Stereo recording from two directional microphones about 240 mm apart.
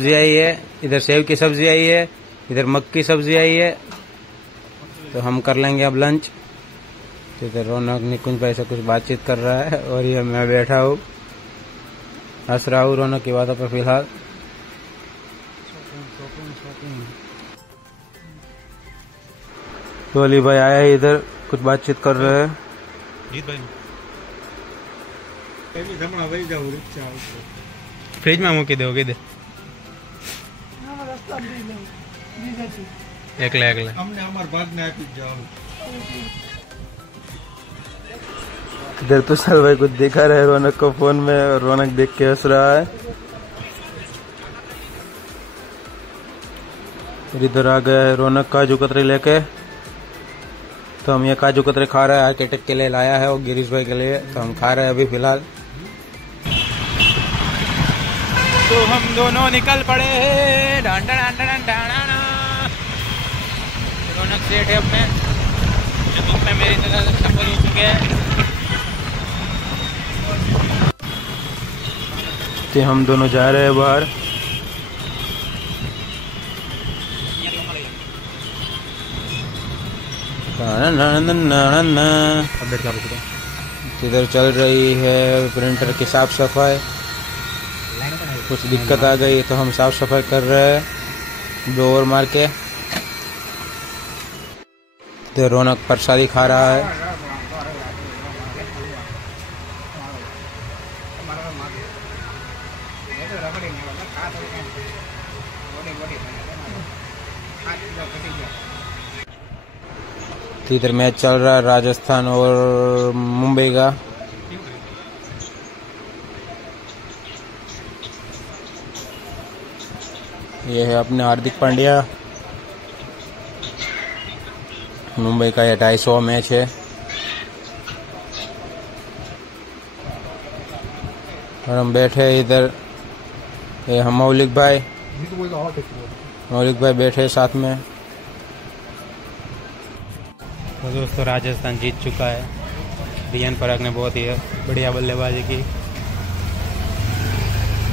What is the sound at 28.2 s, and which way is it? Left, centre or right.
Speech, centre.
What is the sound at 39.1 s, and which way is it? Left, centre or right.
Speech, centre.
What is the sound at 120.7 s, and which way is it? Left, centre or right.
A man's voice, centre.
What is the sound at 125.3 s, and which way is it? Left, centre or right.
A man's voice, centre.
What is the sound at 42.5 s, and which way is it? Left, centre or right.
Speech, centre.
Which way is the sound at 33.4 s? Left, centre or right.
Centre.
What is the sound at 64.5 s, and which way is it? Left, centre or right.
Mantra, centre.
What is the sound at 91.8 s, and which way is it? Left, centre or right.
Speech, centre.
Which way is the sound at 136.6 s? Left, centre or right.
Centre.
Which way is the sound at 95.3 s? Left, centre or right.
Centre.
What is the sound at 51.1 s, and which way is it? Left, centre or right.
Speech, centre.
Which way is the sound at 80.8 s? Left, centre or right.
Centre.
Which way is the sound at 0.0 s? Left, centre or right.
Centre.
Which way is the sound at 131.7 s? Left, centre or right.
Centre.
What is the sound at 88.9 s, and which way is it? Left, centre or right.
Speech, centre.